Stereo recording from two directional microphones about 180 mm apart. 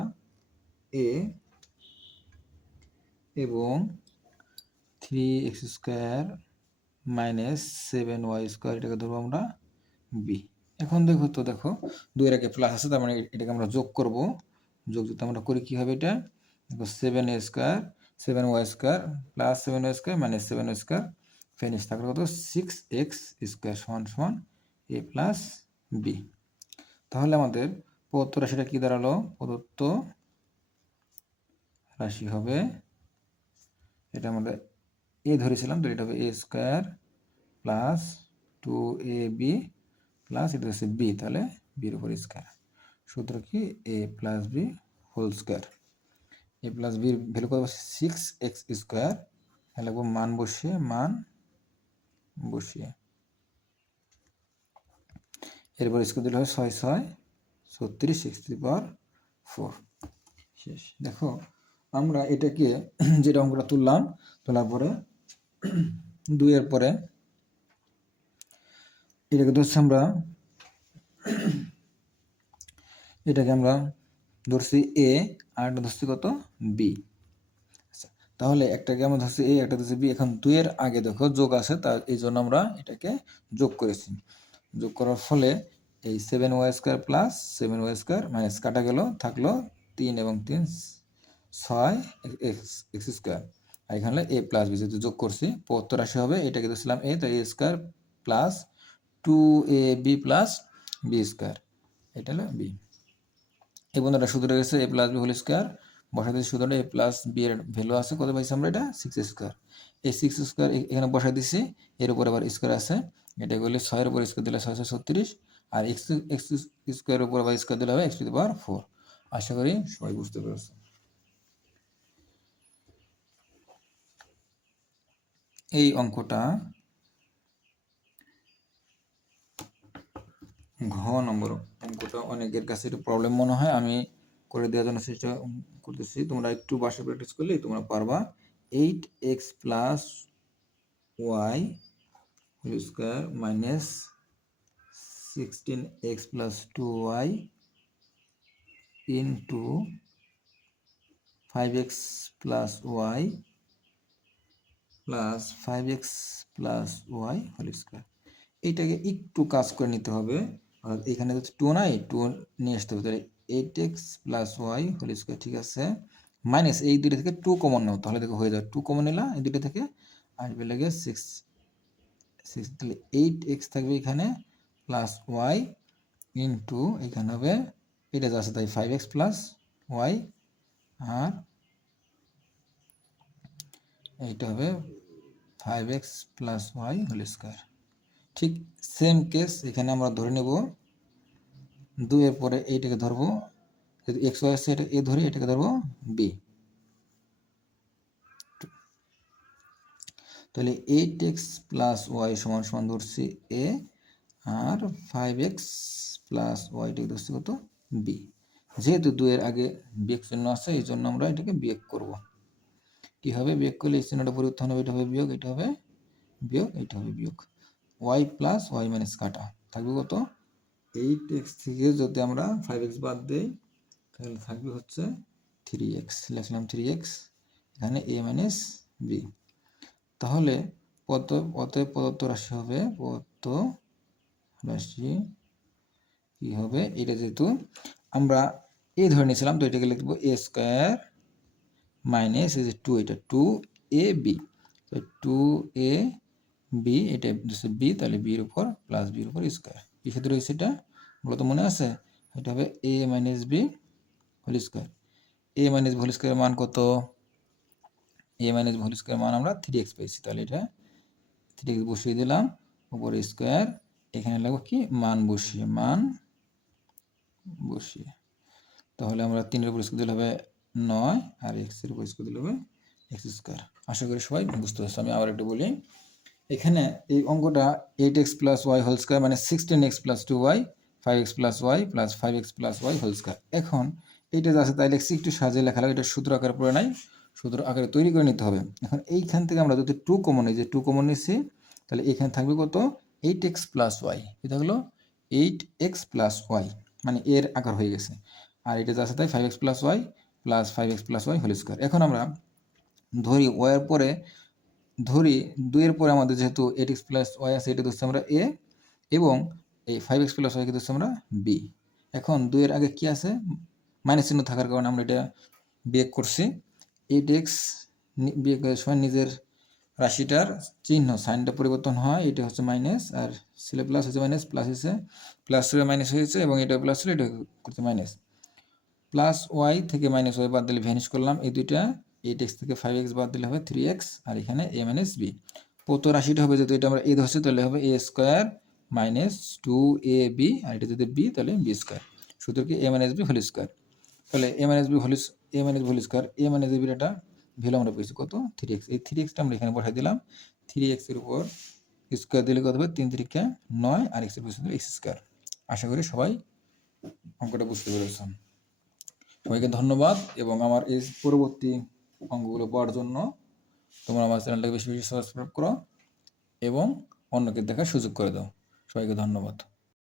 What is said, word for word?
এ এবং three x square minus seven Y square এটাকে ধরবো আমরা বি। এখন দেখো তো দেখো দুইয়ের আগে প্লাস আছে, তার মানে এটাকে আমরা যোগ করব। যোগ যদি আমরা করি কী হবে এটা, দেখো সেভেন এ square seven Y square plus seven Y square minus seven Y square finish থাকলে কত সিক্স এক্স স্কোয়ার সমান সমান এ প্লাস বি। তাহলে আমাদের প্রদত্ত রাশিটা কী দাঁড়ালো, প্রদত্ত রাশি হবে এটা আমাদের এ ধরেছিলাম, তো এটা হবে এ square plus two A B plus এটা হচ্ছে বি, তাহলে বির উপর স্কোয়ার। সূত্র কি এ প্লাস বি হোল স্কোয়ার। এ প্লাস বির ভ্যালু কত সিক্স এক্স স্কোয়ার, তাহলে লিখবো মান বসিয়ে মান বসিয়ে এরপর স্কোয়ার দিলে হয় ছয় ছয় ছত্রিশ সিক্স থ্রি পাওয়ার ফোর শেষ। দেখো আমরা এটাকে যেটা অঙ্কটা তুললাম, তোলার পরে দুইয়ের পরে এটাকে ধরছি আমরা এটাকে আমরা ধরছি এ আর একটা ধরছি কত বি। আচ্ছা তাহলে একটাকে আমরা ধরছি এ একটা ধরছি বি। এখন দুইয়ের আগে দেখো যোগ আছে, তার এই জন্য আমরা এটাকে যোগ করেছি। যোগ করার ফলে এই seven Y square plus seven Y square minus কাটা গেল, থাকলো তিন এবং তিন ছয় এক্স এক্স স্কোয়ার, আর এখানে এ প্লাস বি যেহেতু যোগ করছি প্রদত্ত রাশি হবে এটাকে দিয়েছিলাম এ, তাই এ square plus two A B plus B square, এটা হলো বি। এবং এটা সূত্র গেছে এ প্লাস বি হোল স্কোয়ার, বসাই দিচ্ছি সূত্রটা এ প্লাস বি এর ভ্যালু আছে কত পাইছি আমরা এটা সিক্স স্কোয়ার। এই সিক্স স্কোয়ার এখানে বসাই দিচ্ছি, এর উপর আবার স্কোয়ার আছে, এটা করলে ছয়ের উপর স্কোয়ার দিলে ছয় ছয় ছত্রিশ, আর এক্স এক্স স্কোয়ারের উপর আবার স্কোয়ার দিলে হবে x to the power four. আশা করি সবাই বুঝতে পেরেছে। এই অঙ্কটা ঘ নম্বর অঙ্কটা অনেকের কাছে একটু প্রবলেম মনে হয়, আমি করে দেওয়ার জন্য চেষ্টা করতেছি। তোমরা একটু বাসায় প্র্যাকটিস করলেই তোমরা পারবা। Eight x plus Y whole square minus sixteen x plus two Y into five x plus Y plus five x plus Y whole square. এইটাকে একটু কাজ করে নিতে হবে, আর এখানে টু নাই টু নিয়ে আসতে হবে, তাহলে eight x plus Y whole square ঠিক আছে, মাইনাস এই দুইটা থেকে টু কমন নাও, তাহলে দেখো হয়ে যাবে টু কমন নিলাম এই দুইটা থেকে আসবে লাগে সিক্স সিক্স, তাহলে এইট এক্স থাকবে এখানে প্লাস ওয়াই ইন্টু এখানে হবে এটা যা আছে তাই ফাইভ এক্স প্লাস ওয়াই, আর এইটা হবে five x plus Y whole square. ঠিক সেম কেস এখানে আমরা ধরে নেব দুইয়ের পরে এইটাকে ধরবো, যদি এক্স ওয়াই আছে এটা এ ধরি, এটাকে ধরবো বি। তাহলে এইট এক্স প্লাস ওয়াই সমান সমান ধরছি এ, আর ফাইভ এক্স প্লাস ওয়াইটাকে ধরছি কত বি। যেহেতু দুইয়ের আগে বিয়োগ চিহ্ন আছে এই জন্য আমরা এটাকে বিয়োগ করব। কি হবে বিয়োগ করলে এই চিহ্নটা পরিবর্তন হবে, এটা হবে বিয়োগ, এটা হবে বিয়োগ, এটা হবে বিয়োগ। ওয়াই প্লাস ওয়াই মাইনাস কাটা থাকবে কত এইট এক্স থেকে যদি আমরা ফাইভ এক্স বাদ দিই তাহলে থাকবে হচ্ছে থ্রি এক্স, লিখলাম থ্রি এক্স, এখানে এ মাইনাস বি। তাহলে পদ অতএব প্রদত্ত রাশি হবে প্রদত্ত রাশি কি হবে, এটা যেহেতু আমরা এ ধরে নিয়েছিলাম তো এটাকে লিখবো এ স্কোয়ার মাইনাস এই যে টু, এটা two A B, two A B, এটা বি, তাহলে বির উপর প্লাস বির উপর স্কোয়ার। কি ক্ষেত্রে রয়েছে এটা মূলত মনে আছে, এটা হবে এ মাইনাস বি হোল স্কোয়ার। এ মাইনাস হোল স্কোয়ার মান কত, এ মাইনাস হোল স্কোয়ার মান আমরা থ্রি এক্স পেয়েছি, তাহলে এটা থ্রি এক্স বসিয়ে দিলাম উপরে স্কোয়ার, এখানে লাগবে কি মান বসিয়ে, মান বসিয়ে, তাহলে আমরা তিনের উপর স্কোয়ার দিলে হবে নয়, আর এক্স এর উপর স্কোয়ার দিলে হবে এক্স স্কোয়ার। আশা করি সবাই বুঝতে পারছি। আমি আবার একটু বলি, এখানে এই অঙ্কটা eight x plus Y whole square মানে sixteen x plus two Y, five x plus Y plus five x plus Y whole square. এখন এইটা যা আছে তাই লিখছি, একটু সাজিয়ে লেখা লাগে, এটা সূত্র আকারে পড়ে নাই, সূত্র আকারে তৈরি করে নিতে হবে। এখন এইখান থেকে আমরা যদি টু কমন নিই, যে টু কমন নিচ্ছি তাহলে এখানে থাকবে কত এইট এক্স প্লাস ওয়াই, এটা হলো এইট এক্স প্লাস ওয়াই মানে এর আকার হয়ে গেছে, আর এটা যা আছে তাই five x plus Y plus five x plus Y whole square. এখন আমরা ধরি ওয়াইয়ের পরে ধরি দুইয়ের পরে আমাদের যেহেতু এইট এক্স প্লাস ওয়াই আছে এটা ধরছি আমরা এ, এবং এই ফাইভ এক্স প্লাস ওয়াইকে ধরছি আমরা বি। এখন দুইয়ের আগে কি আছে মাইনাস চিহ্ন থাকার কারণে আমরা এটা বিয়োগ করছি, এইট এক্স বিয়োগ করার সময় নিজের রাশিটার চিহ্ন সাইনটা পরিবর্তন হয়, এটা হচ্ছে মাইনাস, আর ছেলে প্লাস হচ্ছে মাইনাস, প্লাস হয়েছে প্লাস হয়ে মাইনাস হয়েছে, এবং এটা প্লাস ছিল এটা করছে মাইনাস। প্লাস ওয়াই থেকে মাইনাস ওয়াই বাদ দিলে ভ্যানিশ করলাম, এই দুইটা এইট এক্স থেকে ফাইভ এক্স বাদ দিলে হবে থ্রি এক্স, আর এখানে এ মাইনাস বি। প্রত রাশিটা হবে যেহেতু এটা আমরা এ ধরছি তাহলে হবে এ square minus two A B, আর এটা যদি বি তাহলে বি স্কোয়ার, সুতরাং কি এ মাইনাস বি হোল স্কোয়ার। তাহলে এ মাইনাস বি হোল এ মাইনাস হোল স্কোয়ার, এ মাইনাস বির এটা ভ্যালু আমরা পেয়েছি কত থ্রি এক্স, এই থ্রি এক্সটা আমরা এখানে বসাই দিলাম, থ্রি এক্সের উপর স্কোয়ার দিলে কত হবে তিন তিরিকা নয়, আর এক্সের উপর এক্স স্কোয়ার। আশা করি সবাই অঙ্কটা বুঝতে পেরেছেন। সবাইকে ধন্যবাদ, এবং আমার এই পরবর্তী অঙ্কগুলো পাওয়ার জন্য তোমরা আমার চ্যানেলটাকে বেশি বেশি সাবস্ক্রাইব করো এবং অন্যকে দেখার সুযোগ করে দাও। সবাইকে ধন্যবাদ।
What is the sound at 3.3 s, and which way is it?
Speech, 5° left (ahead or behind).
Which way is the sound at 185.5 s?
20° left (ahead or behind).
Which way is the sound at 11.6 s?
15° left (ahead or behind).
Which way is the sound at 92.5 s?
20° left (ahead or behind).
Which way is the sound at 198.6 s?
20° left (ahead or behind).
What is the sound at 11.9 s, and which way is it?
Speech, 35° left (ahead or behind).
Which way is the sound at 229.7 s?
25° left (ahead or behind).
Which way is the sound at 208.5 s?
25° left (ahead or behind).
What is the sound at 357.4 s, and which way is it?
Speech, 50° left (ahead or behind).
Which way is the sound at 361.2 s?
15° left (ahead or behind).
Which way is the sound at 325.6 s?
35° left (ahead or behind).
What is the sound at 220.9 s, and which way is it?
Speech, 10° left (ahead or behind).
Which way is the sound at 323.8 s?
25° left (ahead or behind).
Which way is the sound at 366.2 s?
30° left (ahead or behind).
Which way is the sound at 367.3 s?
30° left (ahead or behind).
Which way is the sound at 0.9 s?
Centre (ahead or behind).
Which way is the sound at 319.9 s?
40° left (ahead or behind).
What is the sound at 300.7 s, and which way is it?
Speech, 20° left (ahead or behind).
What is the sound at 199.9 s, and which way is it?
Speech, 20° left (ahead or behind).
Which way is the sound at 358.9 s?
35° left (ahead or behind).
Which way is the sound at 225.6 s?
25° left (ahead or behind).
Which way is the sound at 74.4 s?
15° left (ahead or behind).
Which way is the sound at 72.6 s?
20° left (ahead or behind).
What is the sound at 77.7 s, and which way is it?
Speech, 15° left (ahead or behind).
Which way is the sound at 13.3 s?
15° left (ahead or behind).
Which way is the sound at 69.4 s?
10° left (ahead or behind).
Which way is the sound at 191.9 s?
15° left (ahead or behind).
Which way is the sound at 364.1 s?
35° left (ahead or behind).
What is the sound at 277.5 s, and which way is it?
Speech, 25° left (ahead or behind).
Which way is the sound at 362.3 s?
25° left (ahead or behind).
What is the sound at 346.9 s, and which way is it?
Speech, 30° left (ahead or behind).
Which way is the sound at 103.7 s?
25° left (ahead or behind).